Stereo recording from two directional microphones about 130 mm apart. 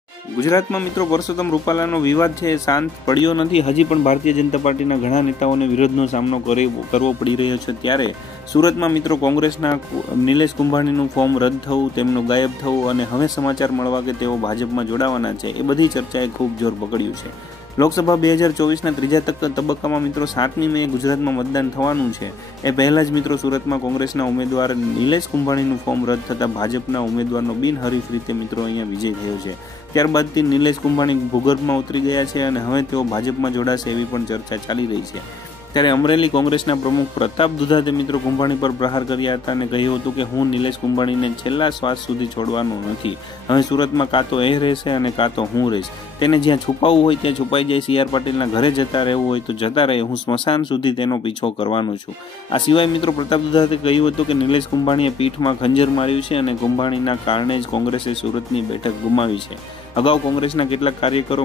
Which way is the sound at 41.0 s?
40° left (ahead or behind).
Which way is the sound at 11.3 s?
35° left (ahead or behind).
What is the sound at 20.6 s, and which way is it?
Speech, 30° left (ahead or behind).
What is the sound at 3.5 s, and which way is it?
Speech, 55° left (ahead or behind).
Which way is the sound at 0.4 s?
25° left (ahead or behind).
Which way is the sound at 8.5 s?
25° left (ahead or behind).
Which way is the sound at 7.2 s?
40° left (ahead or behind).